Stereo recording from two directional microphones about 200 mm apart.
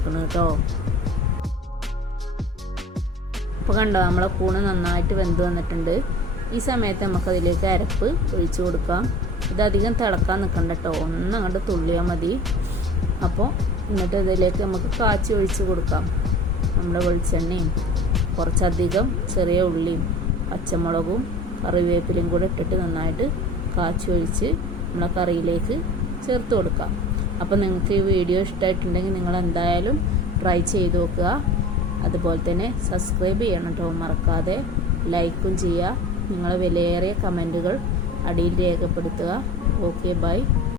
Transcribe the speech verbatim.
കേട്ടോ. അപ്പോൾ കണ്ടോ നമ്മളെ കൂണ് നന്നായിട്ട് വെന്ത് വന്നിട്ടുണ്ട്. ഈ സമയത്ത് നമുക്കതിലേക്ക് അരപ്പ് ഒഴിച്ച് കൊടുക്കാം. ഇതധികം തിളക്കാൻ നിൽക്കണ്ട കേട്ടോ, ഒന്ന് അങ്ങോട്ട് തുള്ളിയാൽ മതി. അപ്പോൾ എന്നിട്ട് ഇതിലേക്ക് നമുക്ക് കാച്ചി ഒഴിച്ച് കൊടുക്കാം. നമ്മുടെ വെളിച്ചെണ്ണയും കുറച്ചധികം ചെറിയ ഉള്ളിയും പച്ചമുളകും കറിവേപ്പിലയും കൂടെ ഇട്ടിട്ട് നന്നായിട്ട് കാച്ചി ഒഴിച്ച് നമ്മളെ കറിയിലേക്ക് ചേർത്ത് കൊടുക്കാം. അപ്പോൾ നിങ്ങൾക്ക് ഈ വീഡിയോ ഇഷ്ടമായിട്ടുണ്ടെങ്കിൽ നിങ്ങൾ എന്തായാലും ട്രൈ ചെയ്ത് നോക്കുക. അതുപോലെ തന്നെ സബ്സ്ക്രൈബ് ചെയ്യണം കേട്ടോ, മറക്കാതെ ലൈക്കും ചെയ്യുക. നിങ്ങളെ വിലയേറിയ കമൻറ്റുകൾ അടിയിൽ രേഖപ്പെടുത്തുക. Okay, by.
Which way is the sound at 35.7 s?
20° right (ahead or behind).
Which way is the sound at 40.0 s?
20° right (ahead or behind).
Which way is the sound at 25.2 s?
25° right (ahead or behind).